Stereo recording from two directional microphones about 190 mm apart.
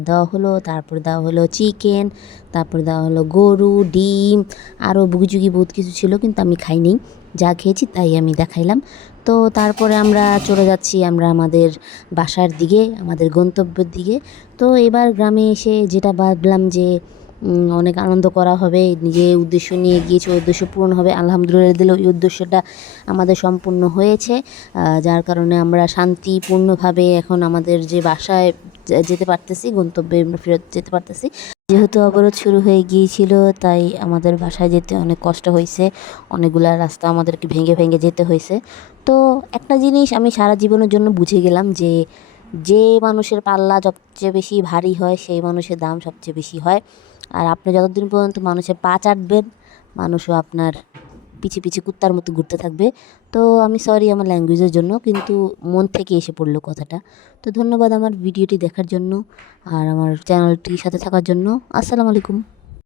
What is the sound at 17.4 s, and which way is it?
Speech, 20° left (ahead or behind).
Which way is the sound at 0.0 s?
35° left (ahead or behind).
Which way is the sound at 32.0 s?
50° left (ahead or behind).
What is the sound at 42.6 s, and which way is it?
Speech, 45° left (ahead or behind).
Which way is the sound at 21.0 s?
40° left (ahead or behind).